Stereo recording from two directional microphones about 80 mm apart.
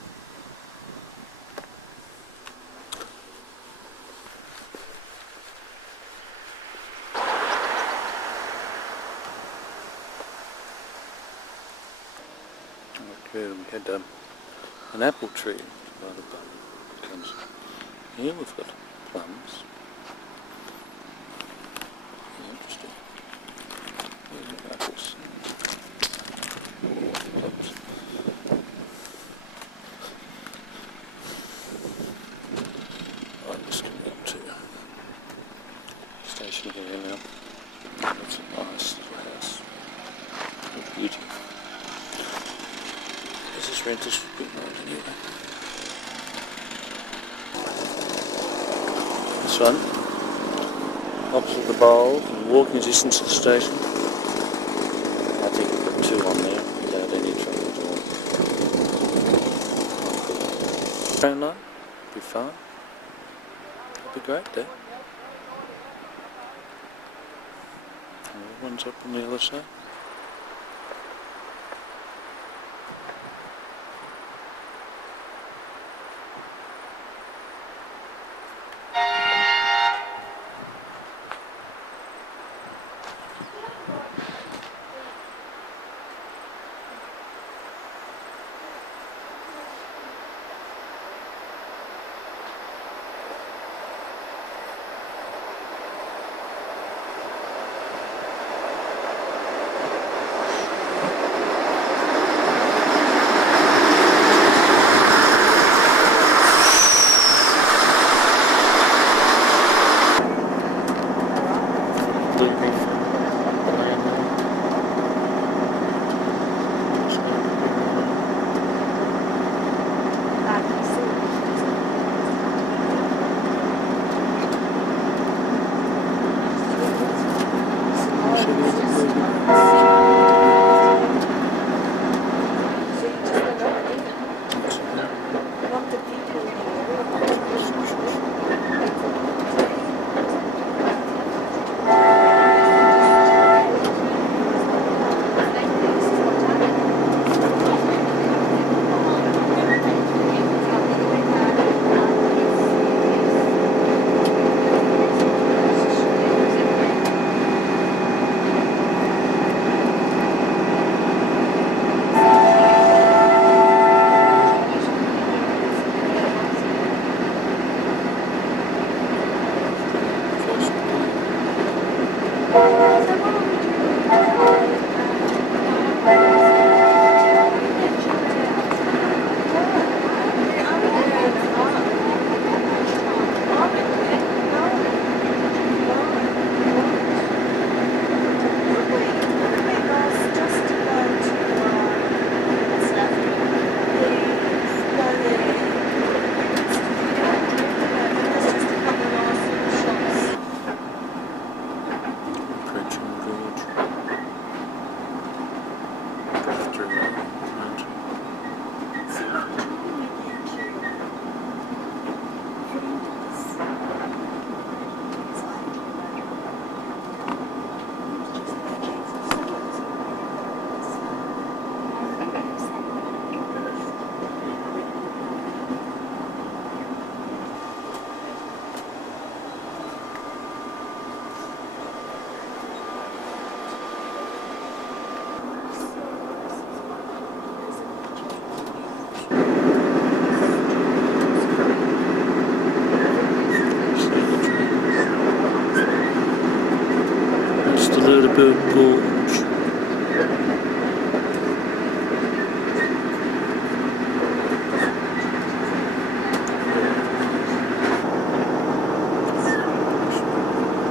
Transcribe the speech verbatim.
Okay, we had um, an apple tree right above. Comes here we've got plums. Interesting. Here's apples. Oh, plums. I'm just going out to the station here now. That's a nice little house. What beauty. This is renters for good night anyway. This one, opposite the bowl, walking distance to the station. I think we've got two on there without any trouble at all. Train line, be fine. That'd be great there. And one's up on the other side. Gorge.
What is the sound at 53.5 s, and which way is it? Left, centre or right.
Chainsaw, left.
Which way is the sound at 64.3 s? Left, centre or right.
Left.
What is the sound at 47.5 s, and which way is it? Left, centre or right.
Chainsaw, left.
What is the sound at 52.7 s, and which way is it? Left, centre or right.
Speech, left.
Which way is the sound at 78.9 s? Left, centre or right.
Centre.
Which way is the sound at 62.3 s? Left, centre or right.
Left.